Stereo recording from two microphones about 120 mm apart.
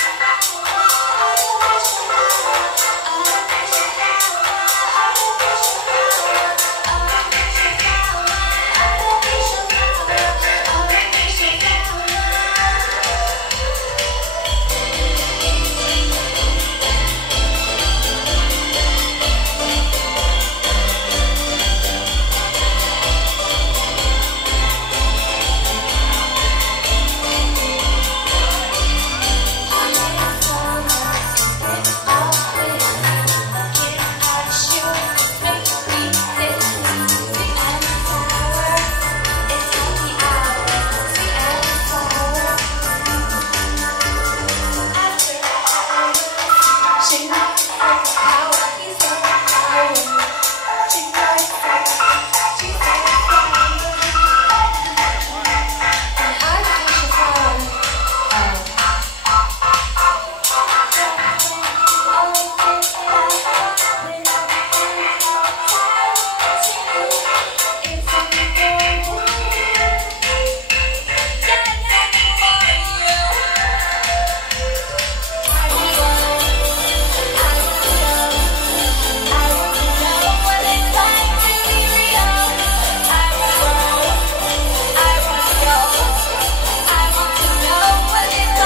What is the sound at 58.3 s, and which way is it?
Music, 50° left (ahead or behind).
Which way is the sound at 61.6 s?
45° left (ahead or behind).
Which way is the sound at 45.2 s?
35° left (ahead or behind).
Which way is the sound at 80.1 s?
45° left (ahead or behind).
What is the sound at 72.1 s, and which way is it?
Music, 50° left (ahead or behind).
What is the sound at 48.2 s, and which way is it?
Music, 35° left (ahead or behind).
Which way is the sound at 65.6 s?
45° left (ahead or behind).